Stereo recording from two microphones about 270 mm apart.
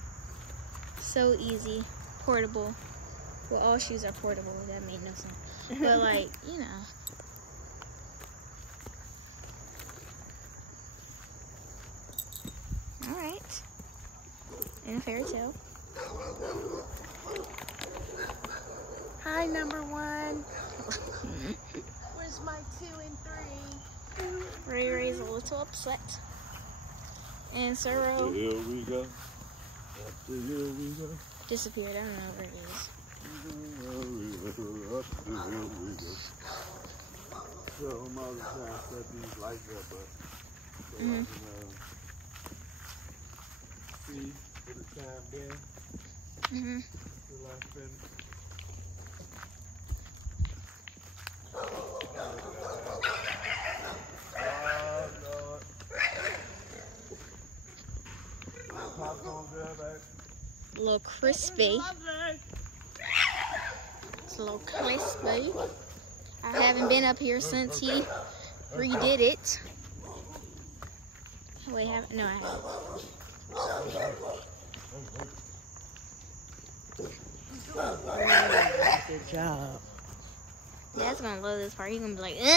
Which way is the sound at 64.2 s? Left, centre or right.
Centre.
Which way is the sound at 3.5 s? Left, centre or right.
Right.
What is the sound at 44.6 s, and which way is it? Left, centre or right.
Cricket, centre.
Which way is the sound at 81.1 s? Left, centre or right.
Centre.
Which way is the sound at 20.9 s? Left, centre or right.
Centre.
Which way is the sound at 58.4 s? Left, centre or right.
Centre.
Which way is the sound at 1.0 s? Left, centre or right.
Right.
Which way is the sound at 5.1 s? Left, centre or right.
Right.